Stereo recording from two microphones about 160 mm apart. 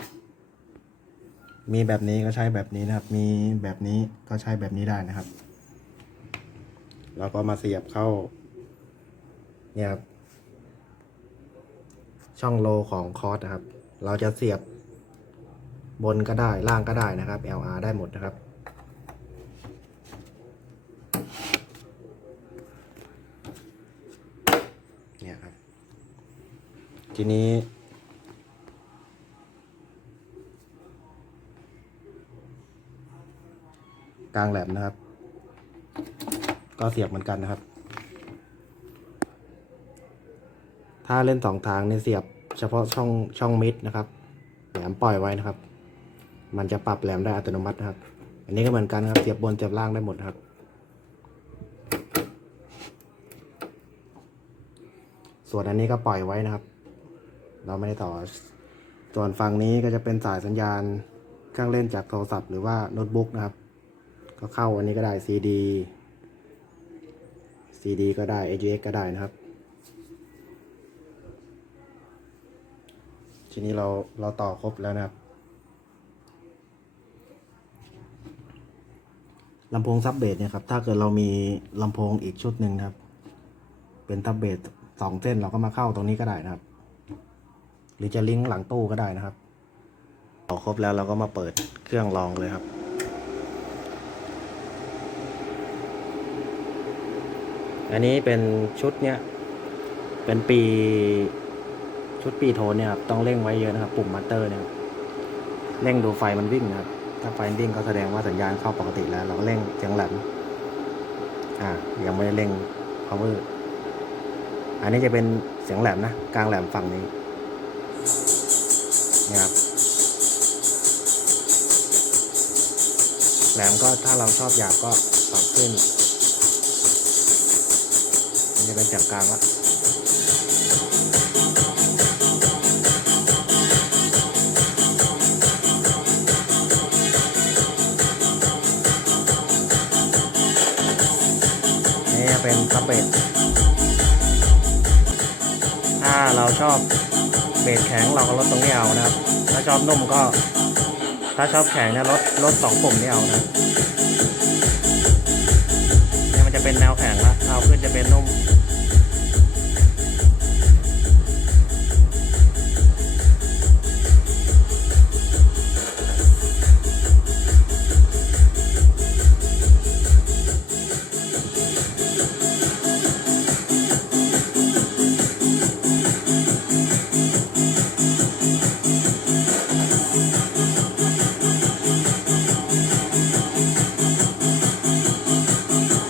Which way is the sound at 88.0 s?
20° right (ahead or behind).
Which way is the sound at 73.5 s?
10° right (ahead or behind).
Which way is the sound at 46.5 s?
15° right (ahead or behind).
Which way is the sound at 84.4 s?
25° right (ahead or behind).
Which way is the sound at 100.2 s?
5° right (ahead or behind).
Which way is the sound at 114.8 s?
15° right (ahead or behind).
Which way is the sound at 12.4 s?
5° right (ahead or behind).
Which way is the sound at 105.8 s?
15° right (ahead or behind).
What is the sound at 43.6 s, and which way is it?
Speech, 15° right (ahead or behind).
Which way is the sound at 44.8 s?
10° right (ahead or behind).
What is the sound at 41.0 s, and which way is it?
Speech, 15° right (ahead or behind).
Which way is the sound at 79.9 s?
30° right (ahead or behind).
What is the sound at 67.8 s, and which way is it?
Speech, 20° left (ahead or behind).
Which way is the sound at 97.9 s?
5° right (ahead or behind).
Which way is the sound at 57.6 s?
15° right (ahead or behind).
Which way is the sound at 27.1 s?
Centre (ahead or behind).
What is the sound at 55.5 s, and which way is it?
Speech, 10° right (ahead or behind).